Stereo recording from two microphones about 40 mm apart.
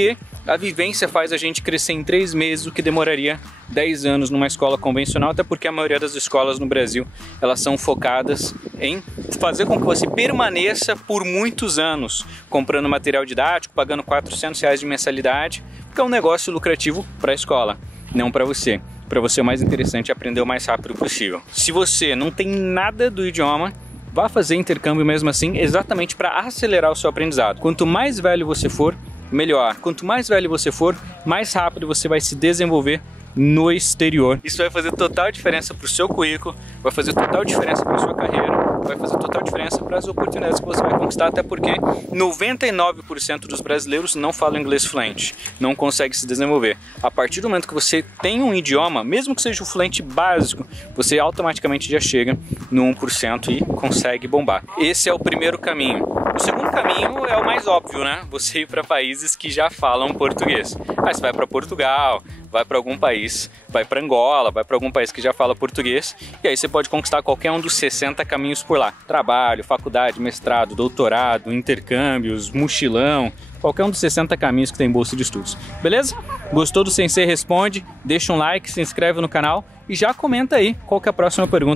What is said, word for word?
E a vivência faz a gente crescer em três meses, o que demoraria dez anos numa escola convencional, até porque a maioria das escolas no Brasil, elas são focadas em fazer com que você permaneça por muitos anos, comprando material didático, pagando quatrocentos reais de mensalidade, porque é um negócio lucrativo para a escola, não para você. Para você o mais interessante é aprender o mais rápido possível. Se você não tem nada do idioma, vá fazer intercâmbio mesmo assim, exatamente para acelerar o seu aprendizado. Quanto mais velho você for, melhor. Quanto mais velho você for, mais rápido você vai se desenvolver no exterior. Isso vai fazer total diferença para o seu currículo, vai fazer total diferença para a sua carreira, vai fazer total diferença para as oportunidades que você vai conquistar, até porque noventa e nove por cento dos brasileiros não falam inglês fluente, não consegue se desenvolver. A partir do momento que você tem um idioma, mesmo que seja o fluente básico, você automaticamente já chega no um por cento e consegue bombar. Esse é o primeiro caminho. O segundo caminho é o mais óbvio, né? Você ir para países que já falam português. Aí você vai para Portugal, vai para algum país, vai para Angola, vai para algum país que já fala português, e aí você pode conquistar qualquer um dos sessenta caminhos por lá. Trabalho, faculdade, mestrado, doutorado, intercâmbios, mochilão, qualquer um dos sessenta caminhos que tem bolsa de estudos. Beleza? Gostou do Sensei Responde? Deixa um like, se inscreve no canal e já comenta aí qual que é a próxima pergunta.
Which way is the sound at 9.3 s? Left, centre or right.
Centre.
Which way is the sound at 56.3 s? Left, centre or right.
Centre.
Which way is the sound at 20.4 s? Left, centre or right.
Centre.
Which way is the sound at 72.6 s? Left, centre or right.
Centre.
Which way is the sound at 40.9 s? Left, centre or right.
Centre.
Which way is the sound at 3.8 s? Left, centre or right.
Centre.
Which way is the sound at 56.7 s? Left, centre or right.
Centre.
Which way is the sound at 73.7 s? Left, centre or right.
Centre.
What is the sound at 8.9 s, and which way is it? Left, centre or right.
Speech, left.